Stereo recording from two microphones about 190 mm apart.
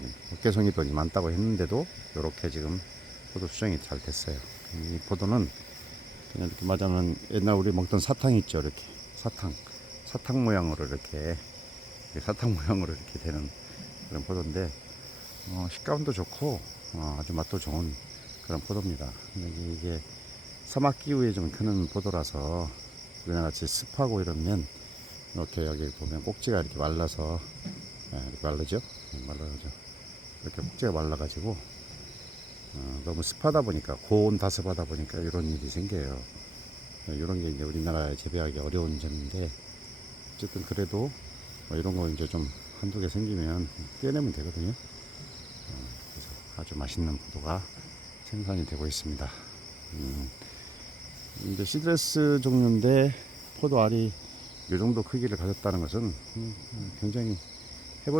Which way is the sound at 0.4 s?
20° right (ahead or behind).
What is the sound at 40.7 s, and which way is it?
Cricket, 20° right (ahead or behind).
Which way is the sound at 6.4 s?
30° right (ahead or behind).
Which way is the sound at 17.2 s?
10° right (ahead or behind).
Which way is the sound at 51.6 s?
20° right (ahead or behind).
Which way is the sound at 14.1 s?
10° right (ahead or behind).